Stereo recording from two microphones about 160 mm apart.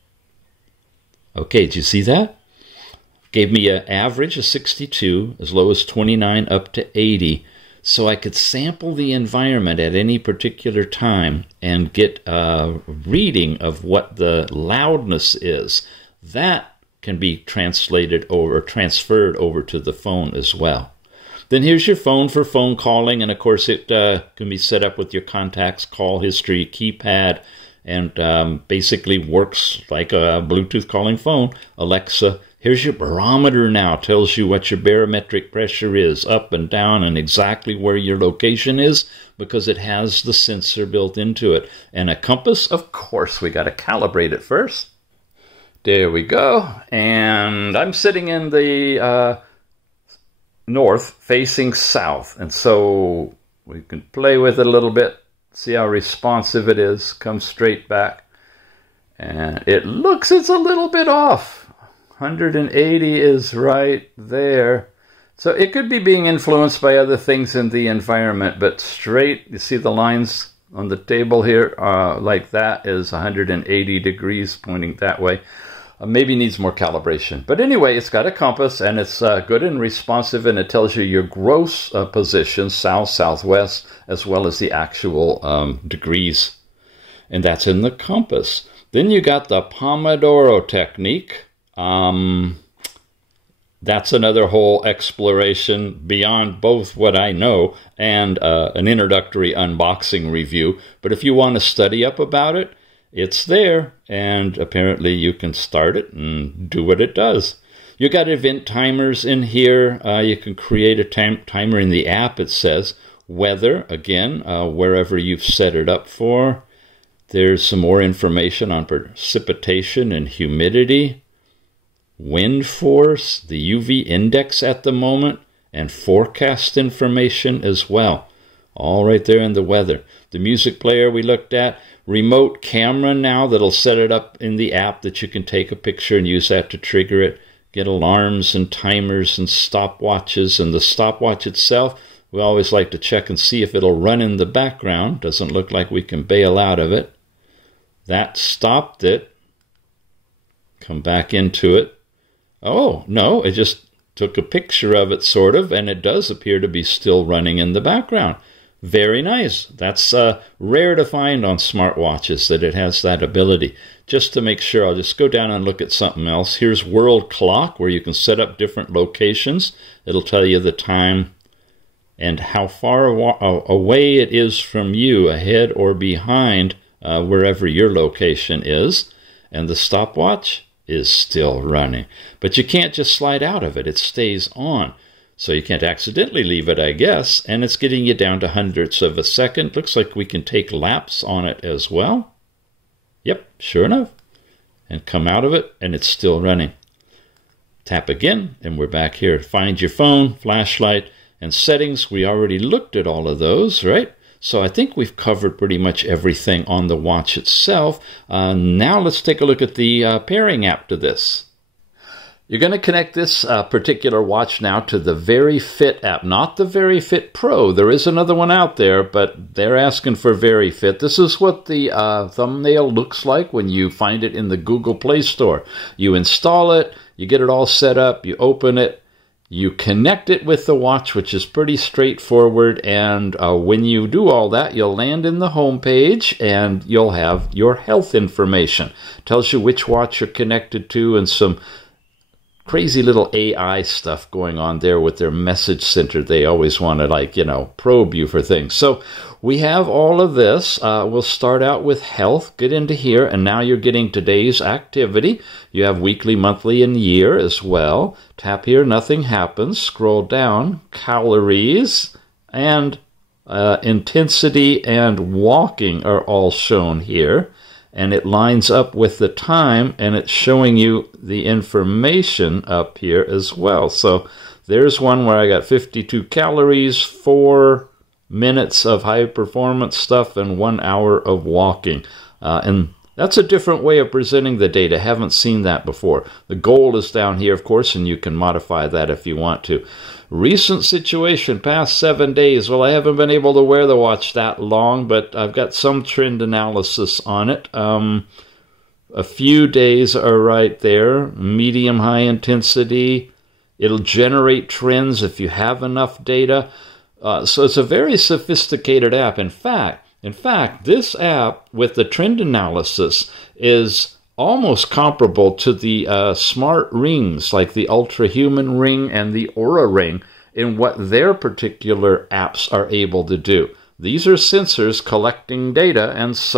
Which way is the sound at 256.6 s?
30° right (ahead or behind).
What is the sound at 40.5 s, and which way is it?
Speech, 50° right (ahead or behind).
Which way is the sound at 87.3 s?
40° right (ahead or behind).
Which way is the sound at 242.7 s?
30° right (ahead or behind).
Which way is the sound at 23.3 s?
45° right (ahead or behind).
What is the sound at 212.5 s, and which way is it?
Speech, 30° right (ahead or behind).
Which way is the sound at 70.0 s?
15° right (ahead or behind).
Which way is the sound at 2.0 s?
45° right (ahead or behind).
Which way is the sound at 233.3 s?
30° right (ahead or behind).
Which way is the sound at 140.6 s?
45° right (ahead or behind).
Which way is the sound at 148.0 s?
50° right (ahead or behind).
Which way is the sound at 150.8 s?
55° right (ahead or behind).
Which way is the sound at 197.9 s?
55° right (ahead or behind).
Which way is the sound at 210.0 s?
45° right (ahead or behind).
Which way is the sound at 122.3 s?
50° right (ahead or behind).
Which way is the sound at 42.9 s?
15° right (ahead or behind).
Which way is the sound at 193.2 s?
50° right (ahead or behind).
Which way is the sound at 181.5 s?
50° right (ahead or behind).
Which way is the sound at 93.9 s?
40° right (ahead or behind).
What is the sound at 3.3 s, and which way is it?
Speech, 50° right (ahead or behind).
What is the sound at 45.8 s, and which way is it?
Speech, 30° right (ahead or behind).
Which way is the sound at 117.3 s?
50° right (ahead or behind).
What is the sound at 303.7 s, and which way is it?
Speech, 30° right (ahead or behind).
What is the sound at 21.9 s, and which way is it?
Speech, 45° right (ahead or behind).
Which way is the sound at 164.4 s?
50° right (ahead or behind).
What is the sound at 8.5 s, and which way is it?
Speech, 55° right (ahead or behind).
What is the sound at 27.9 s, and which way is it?
Speech, 45° right (ahead or behind).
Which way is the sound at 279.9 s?
35° right (ahead or behind).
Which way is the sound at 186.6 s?
55° right (ahead or behind).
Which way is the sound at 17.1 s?
50° right (ahead or behind).